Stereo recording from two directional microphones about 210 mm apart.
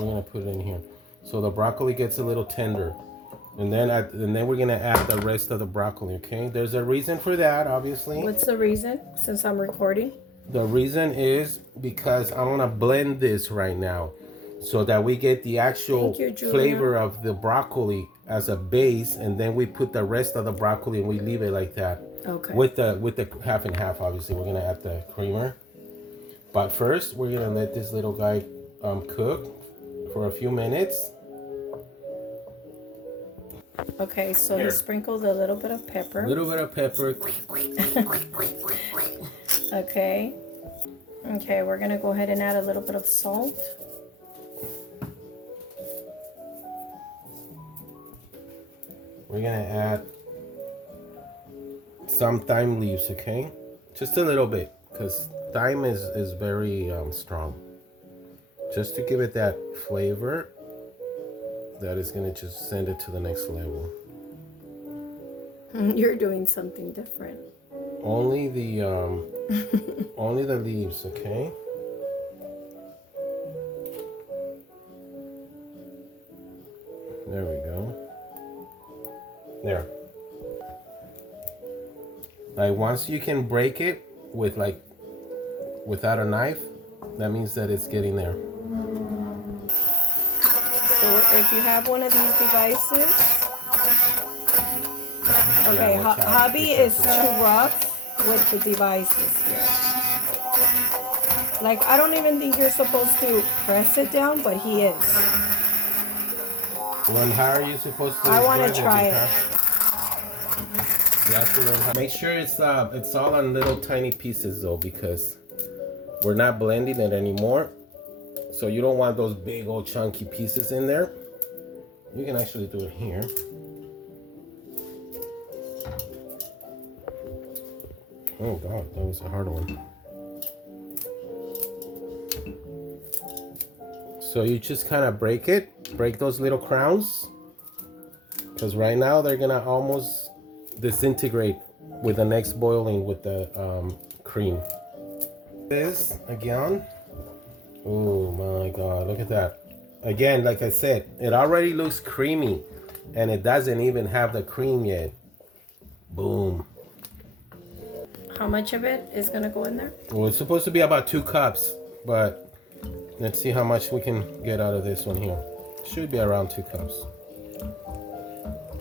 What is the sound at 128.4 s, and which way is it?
Speech, 25° right (ahead or behind).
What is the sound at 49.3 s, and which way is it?
Speech, 40° right (ahead or behind).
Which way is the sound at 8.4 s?
35° left (ahead or behind).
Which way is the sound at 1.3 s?
25° right (ahead or behind).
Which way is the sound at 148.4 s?
40° right (ahead or behind).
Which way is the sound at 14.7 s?
25° right (ahead or behind).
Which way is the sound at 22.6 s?
30° right (ahead or behind).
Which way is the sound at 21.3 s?
20° right (ahead or behind).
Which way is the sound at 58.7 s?
20° right (ahead or behind).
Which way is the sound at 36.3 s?
30° right (ahead or behind).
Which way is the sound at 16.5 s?
20° right (ahead or behind).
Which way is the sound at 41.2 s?
35° left (ahead or behind).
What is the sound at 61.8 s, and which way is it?
Speech, 20° right (ahead or behind).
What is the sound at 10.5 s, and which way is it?
Speech, 30° right (ahead or behind).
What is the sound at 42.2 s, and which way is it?
Speech, 40° left (ahead or behind).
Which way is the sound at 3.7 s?
30° right (ahead or behind).